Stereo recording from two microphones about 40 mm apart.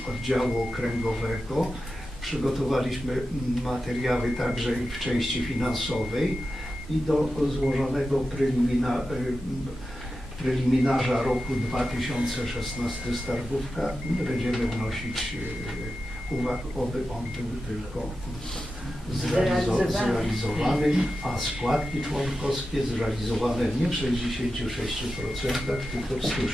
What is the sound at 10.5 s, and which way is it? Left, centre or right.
Speech, centre.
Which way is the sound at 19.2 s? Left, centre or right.
Centre.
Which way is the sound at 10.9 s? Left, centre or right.
Centre.